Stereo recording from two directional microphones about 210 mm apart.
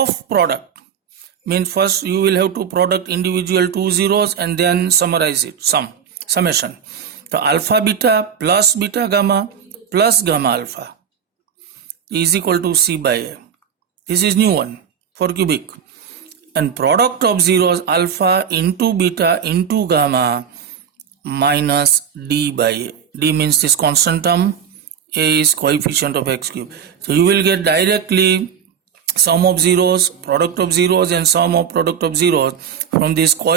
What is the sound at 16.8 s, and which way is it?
Speech, 50° right (ahead or behind).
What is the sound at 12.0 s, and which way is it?
Speech, 50° right (ahead or behind).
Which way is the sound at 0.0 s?
50° right (ahead or behind).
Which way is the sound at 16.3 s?
50° right (ahead or behind).